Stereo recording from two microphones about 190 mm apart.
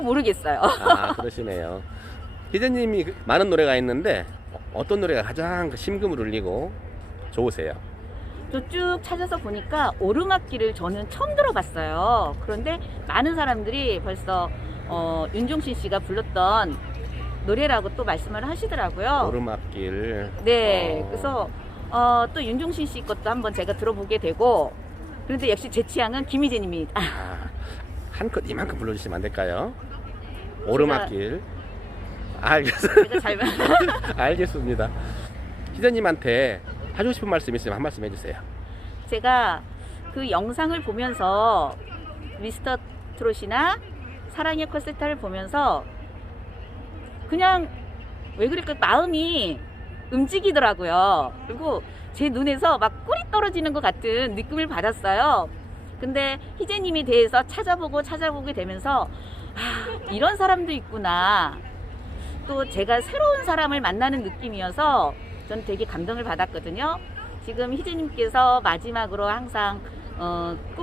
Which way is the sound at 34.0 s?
5° right (ahead or behind).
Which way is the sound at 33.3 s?
5° left (ahead or behind).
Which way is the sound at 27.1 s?
10° right (ahead or behind).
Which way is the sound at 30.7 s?
10° right (ahead or behind).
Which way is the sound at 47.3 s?
5° left (ahead or behind).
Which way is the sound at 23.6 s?
5° left (ahead or behind).